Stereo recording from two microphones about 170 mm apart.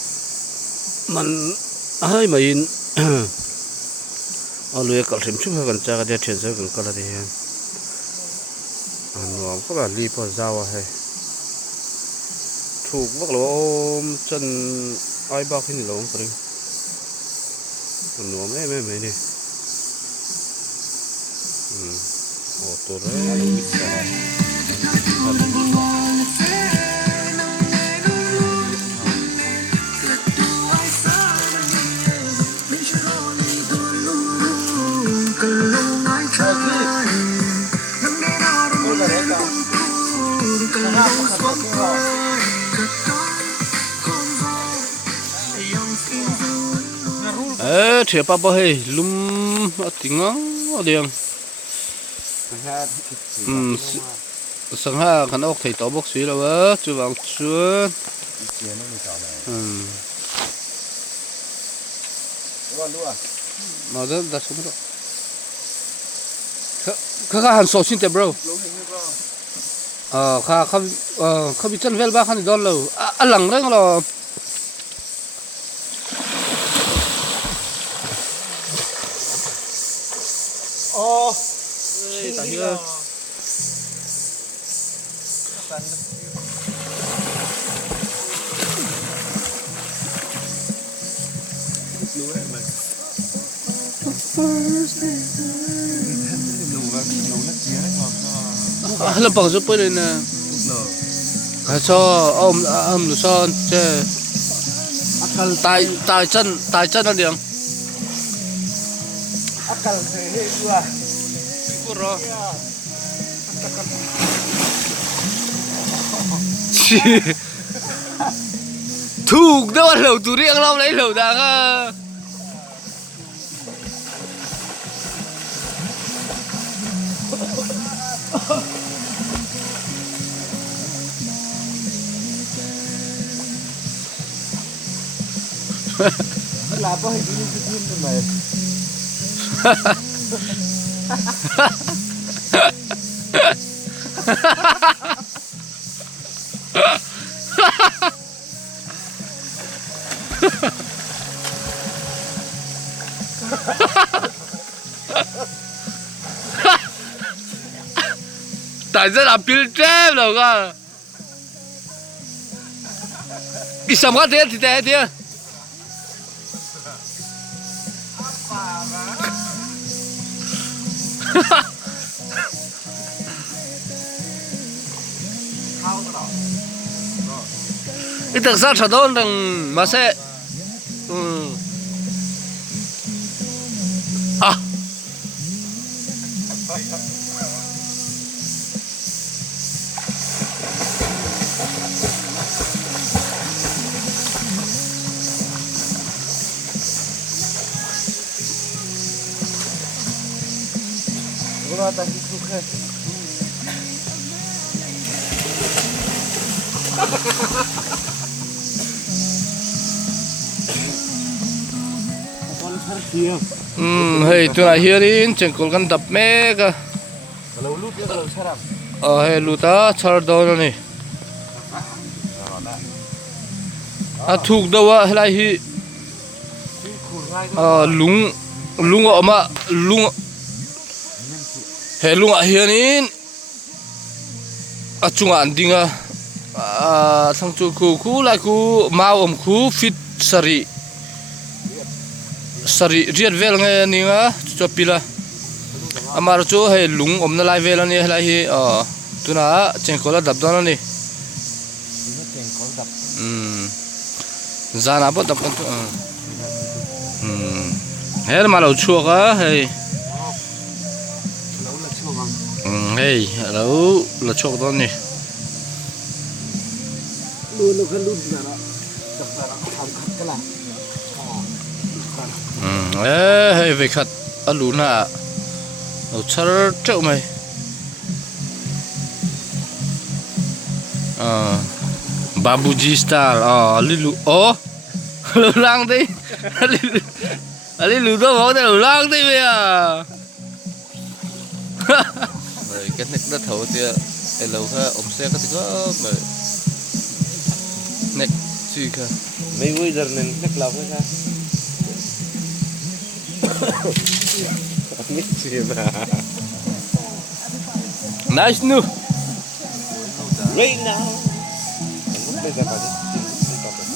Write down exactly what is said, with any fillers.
มันให้มาอินเอาเลยกัดสิมชิมกันจากกันจะเทียนเสือกันก็ละทีอันหวังก็รีบพอเจ้าให้ถูกบักหลวงจนไอ้บ้าขึ้นหลงปริงอันหวังไม่ไม่ไม่ดิอืมโอ้ตัวแรกมิดใส่เออเถียบปะเฮ้ยลุมติงอ่ะเดียงอืมสังหาขันออกไถ่ต่อบกสีแล้ววะจุบังชวนอืมมาเดินดัชมิโร่ข้าข้าหันโซชินเตบรอ่าข้าข้าเอ่อข้าบิจันเวลบ้าขันดอนแล้วอ่ะหลังเรื่องเราอ๋อตาเหี้ยรู้ไหมมันฮัลโหลปังจุ๊บไปเลยนะข้าชอบอ้อมอ้อมลูกชอบเจ้ตายตายจันตายจันนั่นเดียงakal hehe dua ikuroถูกด้วยเหล่าตัวเรียกเราเลยเหล่าดังอ่ะลาบให้ดีนิดนิดทำไมtại rất là pin treo đâu cơ Bisa banget ya di teh dia. Itu saat satu orang masih, hmm. ah, Berapa tadi suka? Hmm, hei tu nak hirin cengkol kan dap mega. Kalau lut ya kalau sarap. Oh, hei luta char daun ni. Ah, thuk dawa helai hi. Ah, lung lung ama lung. Hei lung hirin. Acunga andinga. Ah, sang cuku ku laku mau om ku fit sari. Sari riat vel nge ni nga chopila amar chu he lung om na lai vel ani helai hi a tuna chengkola dap don ani chengkol dap um zana bo dap tu um her malo chuaka he lo la chuang um hey lo la chuak don ni lu lu kan lu na dap na tham khat kala eh về khát aluna ở chợ chợ mày à babuji style à lilu oh lilu lang đi lilu đó bảo lilu lang đi bây giờ rồi cái này đất thấu thì cái lâu ha ông xe cái thứ đó mà này gì cả mấy người giờ nên nét lâu cái ha nice nu. Right now.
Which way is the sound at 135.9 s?
5° right (ahead or behind).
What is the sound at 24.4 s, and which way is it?
Music, 45° right (ahead or behind).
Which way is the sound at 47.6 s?
5° left (ahead or behind).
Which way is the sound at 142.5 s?
5° left (ahead or behind).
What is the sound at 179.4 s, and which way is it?
Speech, 5° left (ahead or behind).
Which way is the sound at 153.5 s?
Centre (ahead or behind).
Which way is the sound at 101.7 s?
Centre (ahead or behind).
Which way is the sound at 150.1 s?
5° right (ahead or behind).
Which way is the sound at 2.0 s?
5° right (ahead or behind).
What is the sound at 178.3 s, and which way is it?
Speech, 5° left (ahead or behind).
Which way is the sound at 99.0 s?
Centre (ahead or behind).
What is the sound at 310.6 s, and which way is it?
Speech, 45° left (ahead or behind).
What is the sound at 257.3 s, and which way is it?
Music, 5° left (ahead or behind).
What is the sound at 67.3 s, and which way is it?
Speech, 10° left (ahead or behind).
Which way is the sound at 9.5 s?
15° left (ahead or behind).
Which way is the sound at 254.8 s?
5° right (ahead or behind).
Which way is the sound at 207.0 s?
5° right (ahead or behind).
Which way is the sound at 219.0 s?
5° left (ahead or behind).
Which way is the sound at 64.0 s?
Centre (ahead or behind).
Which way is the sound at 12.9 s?
15° left (ahead or behind).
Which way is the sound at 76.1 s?
5° left (ahead or behind).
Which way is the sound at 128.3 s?
5° left (ahead or behind).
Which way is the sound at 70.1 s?
5° left (ahead or behind).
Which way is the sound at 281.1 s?
10° left (ahead or behind).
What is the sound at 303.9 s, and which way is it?
Speech, 45° right (ahead or behind).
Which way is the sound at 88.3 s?
5° right (ahead or behind).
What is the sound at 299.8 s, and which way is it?
Speech, 10° right (ahead or behind).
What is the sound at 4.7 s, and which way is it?
Speech, 5° right (ahead or behind).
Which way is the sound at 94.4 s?
20° right (ahead or behind).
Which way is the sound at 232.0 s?
Centre (ahead or behind).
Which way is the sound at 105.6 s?
10° left (ahead or behind).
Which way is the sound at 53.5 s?
5° left (ahead or behind).